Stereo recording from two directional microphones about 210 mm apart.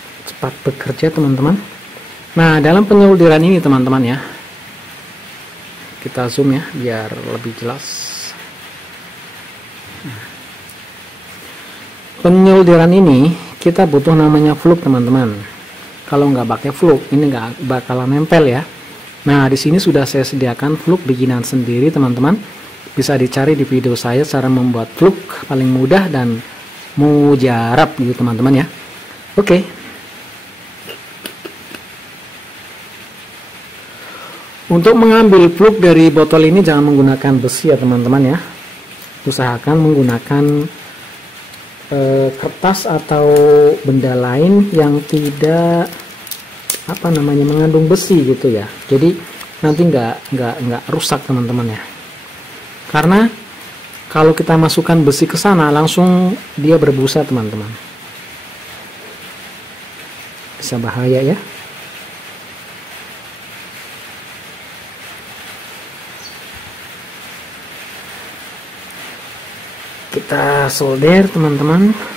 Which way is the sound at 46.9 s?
10° left (ahead or behind).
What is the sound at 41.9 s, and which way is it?
Speech, 25° left (ahead or behind).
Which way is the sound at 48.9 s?
5° left (ahead or behind).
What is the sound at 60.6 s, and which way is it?
Speech, 15° right (ahead or behind).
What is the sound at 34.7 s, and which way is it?
Speech, 5° left (ahead or behind).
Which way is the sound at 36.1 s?
10° right (ahead or behind).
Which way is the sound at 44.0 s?
15° left (ahead or behind).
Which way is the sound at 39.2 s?
10° left (ahead or behind).